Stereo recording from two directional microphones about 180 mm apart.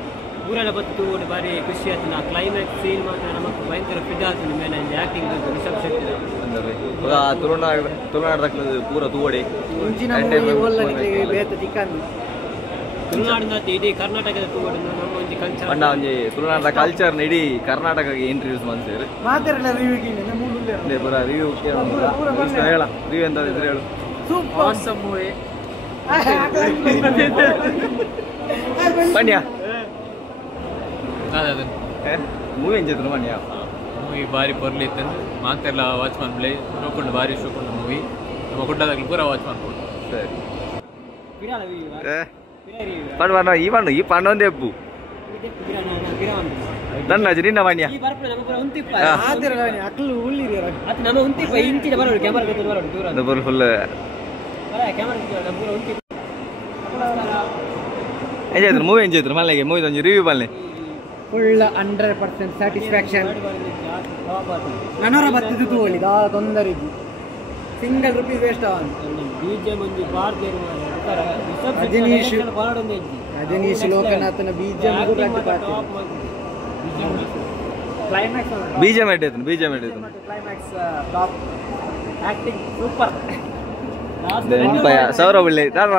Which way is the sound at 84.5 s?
30° right (ahead or behind).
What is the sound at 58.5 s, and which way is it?
Speech, 20° right (ahead or behind).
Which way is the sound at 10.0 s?
5° left (ahead or behind).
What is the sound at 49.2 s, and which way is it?
Speech, 35° right (ahead or behind).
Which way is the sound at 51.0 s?
60° right (ahead or behind).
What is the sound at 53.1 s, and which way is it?
Speech, 10° right (ahead or behind).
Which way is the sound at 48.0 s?
80° right.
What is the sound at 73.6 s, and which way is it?
A man's voice, 75° right (ahead or behind).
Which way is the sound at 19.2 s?
5° right (ahead or behind).